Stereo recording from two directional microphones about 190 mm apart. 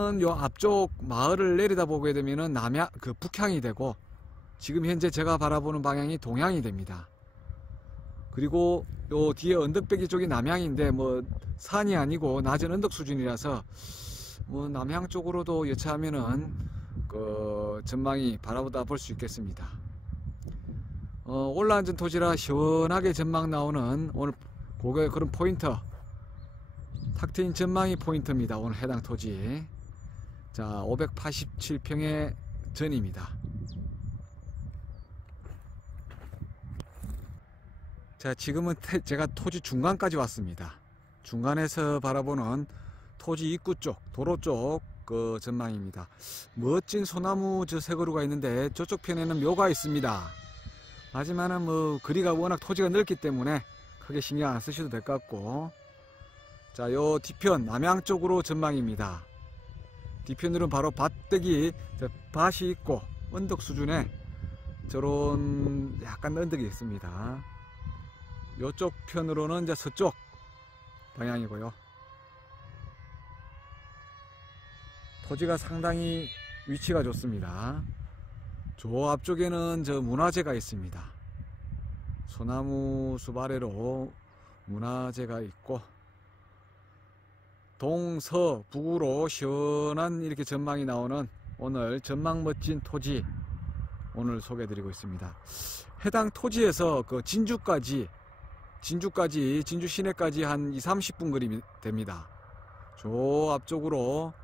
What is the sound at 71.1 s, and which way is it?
Speech, 5° right (ahead or behind).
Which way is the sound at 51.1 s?
5° right (ahead or behind).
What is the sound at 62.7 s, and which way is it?
Speech, 10° right (ahead or behind).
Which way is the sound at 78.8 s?
5° right (ahead or behind).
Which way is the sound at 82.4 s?
Centre (ahead or behind).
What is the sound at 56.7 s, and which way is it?
Speech, centre (ahead or behind).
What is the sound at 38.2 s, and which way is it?
Speech, centre (ahead or behind).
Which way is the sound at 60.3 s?
5° right (ahead or behind).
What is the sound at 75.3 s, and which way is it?
Speech, 10° right (ahead or behind).